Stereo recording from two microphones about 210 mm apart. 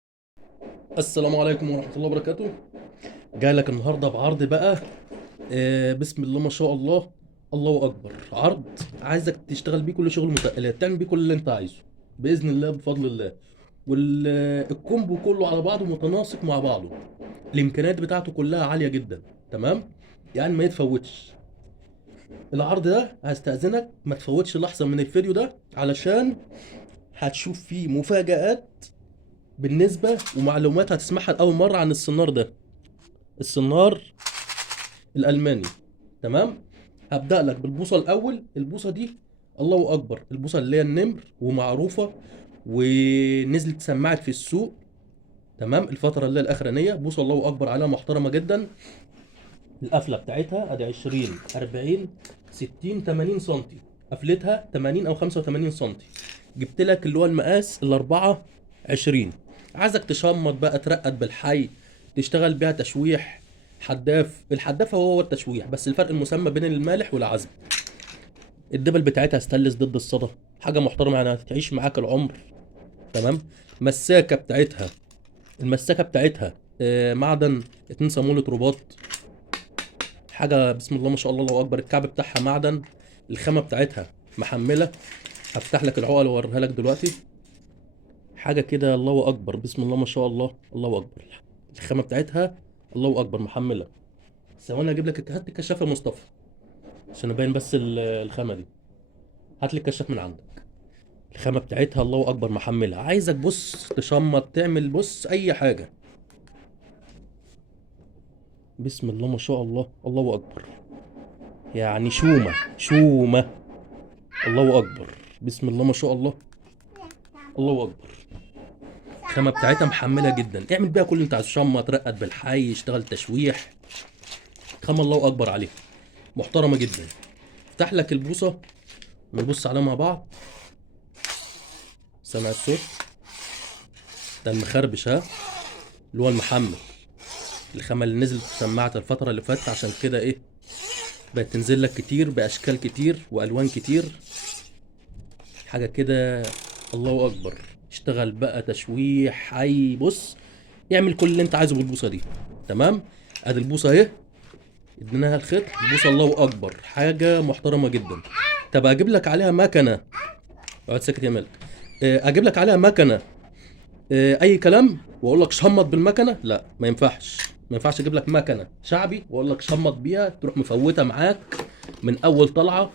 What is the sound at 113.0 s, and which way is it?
A man's voice, 35° right (ahead or behind).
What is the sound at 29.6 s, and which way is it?
Speech, 50° right (ahead or behind).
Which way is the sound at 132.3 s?
50° right (ahead or behind).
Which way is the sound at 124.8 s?
40° right (ahead or behind).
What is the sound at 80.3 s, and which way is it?
Speech, 40° right (ahead or behind).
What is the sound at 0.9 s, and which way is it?
A man's voice, 45° right (ahead or behind).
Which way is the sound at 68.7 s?
45° right (ahead or behind).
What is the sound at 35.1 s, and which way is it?
A man's voice, 60° right (ahead or behind).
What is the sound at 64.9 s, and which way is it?
Speech, 50° right (ahead or behind).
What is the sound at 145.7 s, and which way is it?
Speech, 55° right (ahead or behind).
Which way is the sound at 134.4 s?
45° right (ahead or behind).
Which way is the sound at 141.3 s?
55° right (ahead or behind).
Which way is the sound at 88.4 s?
40° right (ahead or behind).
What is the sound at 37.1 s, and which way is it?
Speech, 45° right (ahead or behind).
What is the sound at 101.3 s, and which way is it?
Speech, 35° right (ahead or behind).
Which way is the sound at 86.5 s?
50° right (ahead or behind).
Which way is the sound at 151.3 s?
45° right (ahead or behind).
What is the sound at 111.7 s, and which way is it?
A man's voice, 35° right (ahead or behind).